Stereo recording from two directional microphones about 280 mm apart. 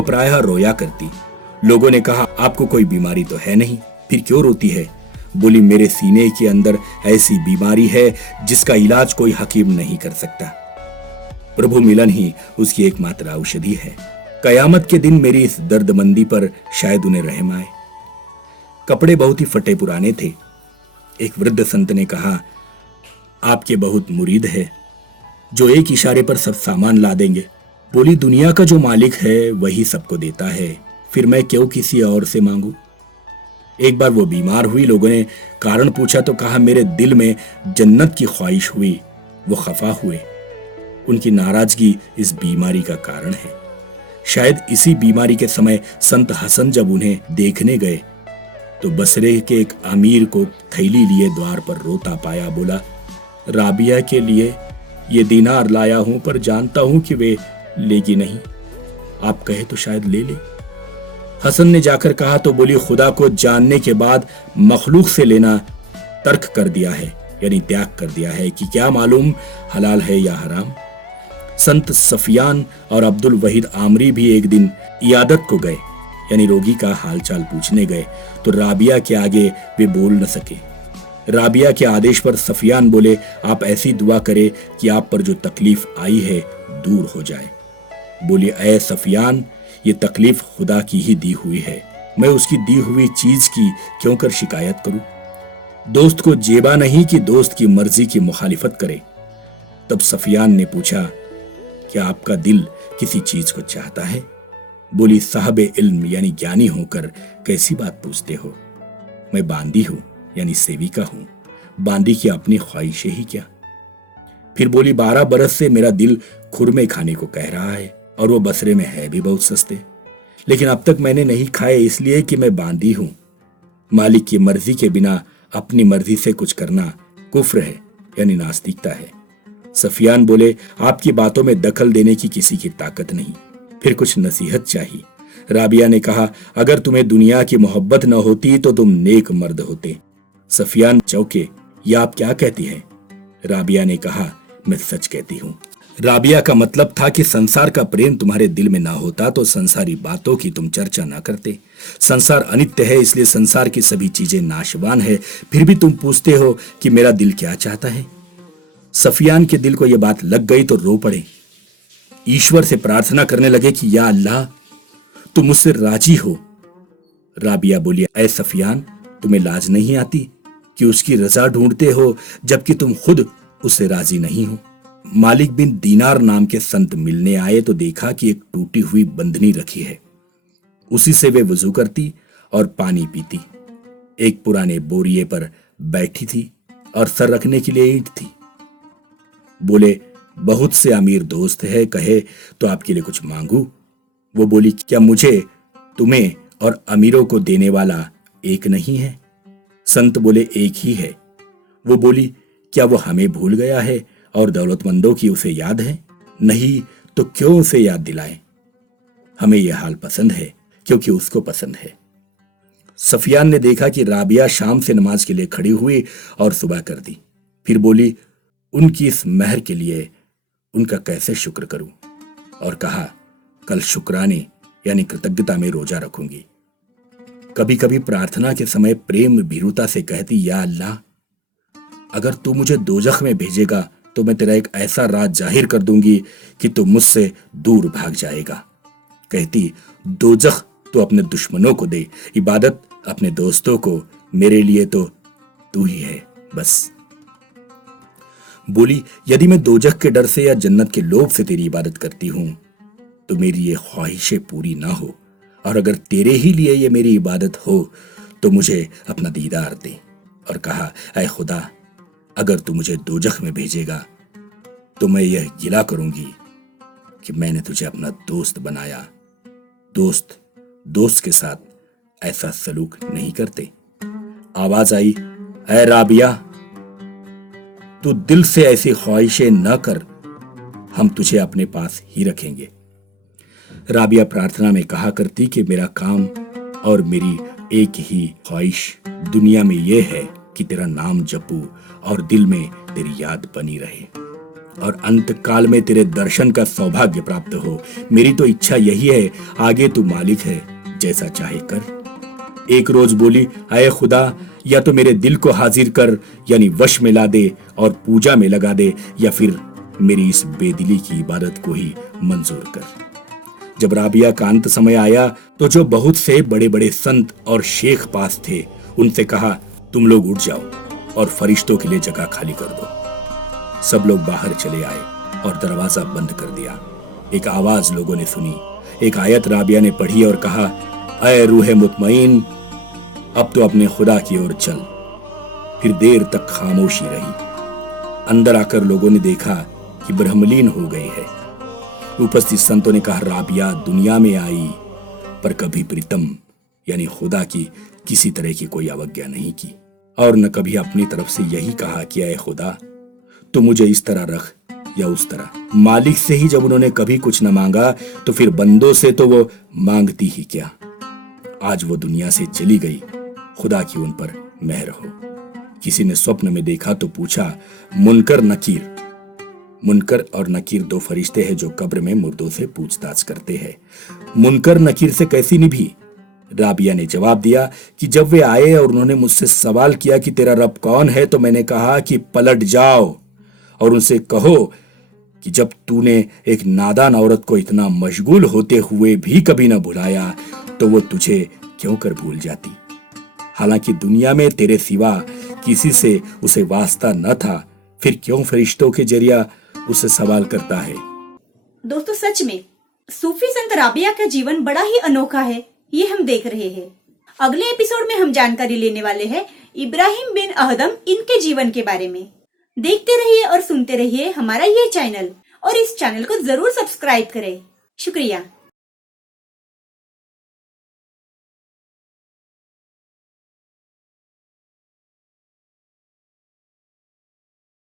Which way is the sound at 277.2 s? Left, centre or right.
Centre.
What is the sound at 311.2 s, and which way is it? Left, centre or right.
Speech, right.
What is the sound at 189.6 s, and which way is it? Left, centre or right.
Speech, right.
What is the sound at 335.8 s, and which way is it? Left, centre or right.
Speech, right.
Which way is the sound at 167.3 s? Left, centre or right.
Right.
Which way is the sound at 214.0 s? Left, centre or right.
Right.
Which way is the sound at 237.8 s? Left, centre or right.
Right.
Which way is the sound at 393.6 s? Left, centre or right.
Right.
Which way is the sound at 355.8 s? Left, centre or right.
Right.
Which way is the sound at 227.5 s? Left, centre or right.
Right.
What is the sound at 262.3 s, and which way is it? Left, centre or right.
Speech, right.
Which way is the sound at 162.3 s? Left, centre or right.
Right.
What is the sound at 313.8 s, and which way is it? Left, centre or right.
Speech, right.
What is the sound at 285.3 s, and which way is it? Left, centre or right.
Speech, right.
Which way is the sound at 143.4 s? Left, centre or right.
Right.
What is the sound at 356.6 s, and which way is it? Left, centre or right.
Speech, right.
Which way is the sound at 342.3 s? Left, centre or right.
Right.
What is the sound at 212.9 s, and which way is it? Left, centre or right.
A man's voice, right.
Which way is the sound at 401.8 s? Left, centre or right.
Centre.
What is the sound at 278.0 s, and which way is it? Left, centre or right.
Speech, right.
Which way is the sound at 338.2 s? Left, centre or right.
Right.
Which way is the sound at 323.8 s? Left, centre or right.
Right.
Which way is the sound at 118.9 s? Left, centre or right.
Right.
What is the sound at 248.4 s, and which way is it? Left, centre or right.
A man's voice, right.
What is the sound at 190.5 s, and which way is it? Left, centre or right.
A man's voice, right.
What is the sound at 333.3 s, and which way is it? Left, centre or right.
Speech, right.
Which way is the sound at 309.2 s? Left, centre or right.
Right.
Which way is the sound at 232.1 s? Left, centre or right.
Right.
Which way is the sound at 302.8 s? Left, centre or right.
Right.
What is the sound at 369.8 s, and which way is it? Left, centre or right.
Speech, right.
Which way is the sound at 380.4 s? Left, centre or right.
Right.